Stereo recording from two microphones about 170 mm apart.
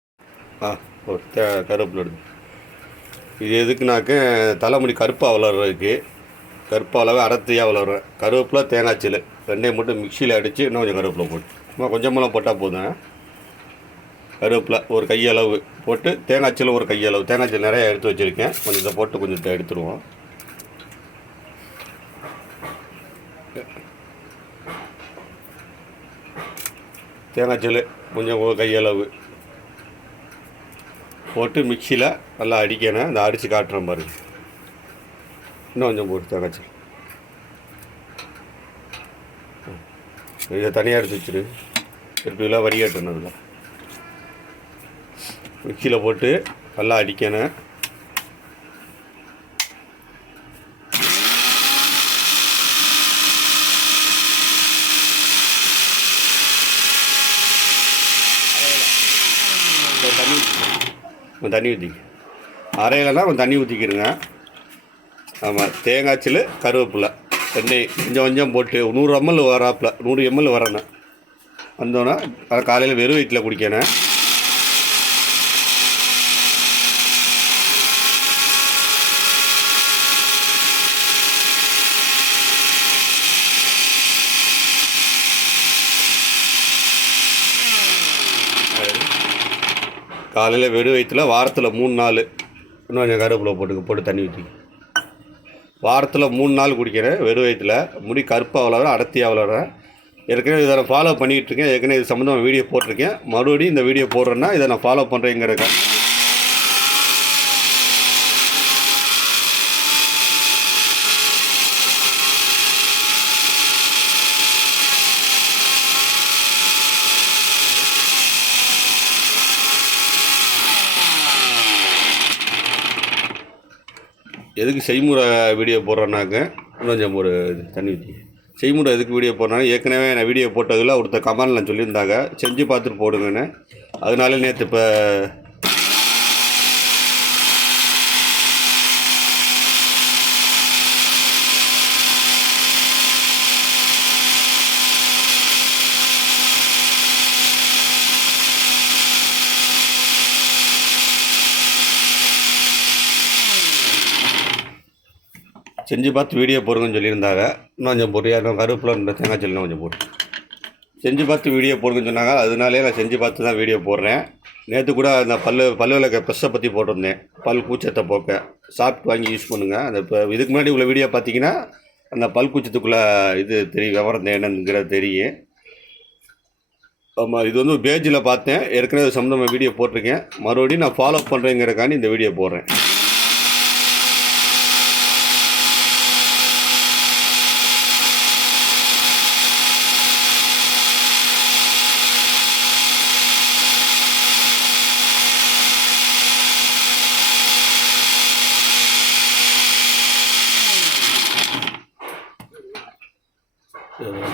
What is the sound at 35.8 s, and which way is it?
Speech, 10° left (ahead or behind).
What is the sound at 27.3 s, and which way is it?
Speech, 5° right (ahead or behind).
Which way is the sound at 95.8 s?
Centre (ahead or behind).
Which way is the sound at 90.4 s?
Centre (ahead or behind).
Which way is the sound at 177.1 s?
Centre (ahead or behind).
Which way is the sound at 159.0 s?
15° left (ahead or behind).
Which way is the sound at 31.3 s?
Centre (ahead or behind).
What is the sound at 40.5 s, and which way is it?
Speech, 10° left (ahead or behind).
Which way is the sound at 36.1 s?
20° left (ahead or behind).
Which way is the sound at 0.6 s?
15° left (ahead or behind).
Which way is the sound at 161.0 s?
Centre (ahead or behind).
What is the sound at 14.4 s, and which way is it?
Speech, centre (ahead or behind).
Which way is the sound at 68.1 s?
10° left (ahead or behind).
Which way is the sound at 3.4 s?
5° left (ahead or behind).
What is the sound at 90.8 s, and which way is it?
A man's voice, centre (ahead or behind).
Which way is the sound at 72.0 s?
10° left (ahead or behind).